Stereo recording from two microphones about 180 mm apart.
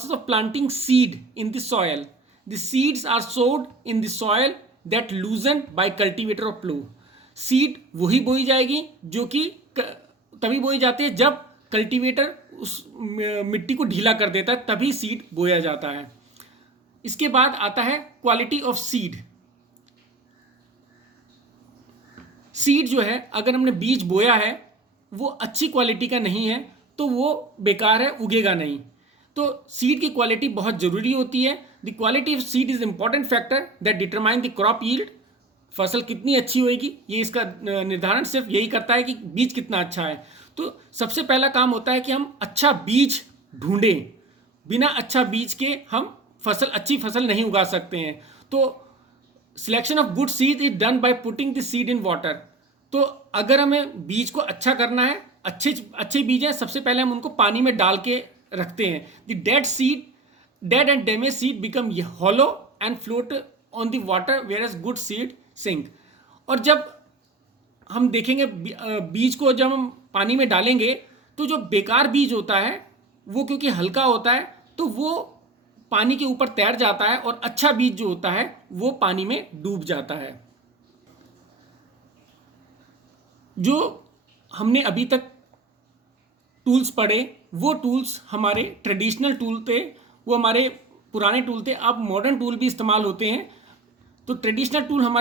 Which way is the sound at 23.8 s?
40° right (ahead or behind).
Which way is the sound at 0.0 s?
35° right (ahead or behind).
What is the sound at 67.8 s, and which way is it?
A man's voice, 35° right (ahead or behind).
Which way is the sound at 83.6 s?
40° right (ahead or behind).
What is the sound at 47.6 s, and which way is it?
A man's voice, 35° right (ahead or behind).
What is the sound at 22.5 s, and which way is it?
Speech, 40° right (ahead or behind).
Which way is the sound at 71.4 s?
40° right (ahead or behind).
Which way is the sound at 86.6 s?
40° right (ahead or behind).